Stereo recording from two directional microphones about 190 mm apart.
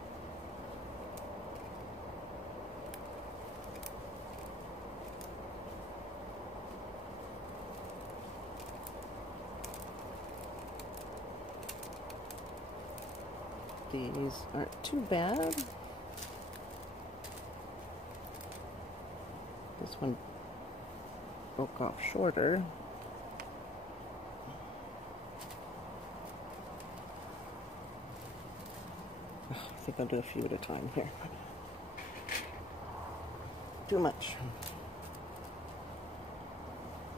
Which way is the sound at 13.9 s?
25° left (ahead or behind).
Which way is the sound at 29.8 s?
35° left (ahead or behind).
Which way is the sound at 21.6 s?
30° left (ahead or behind).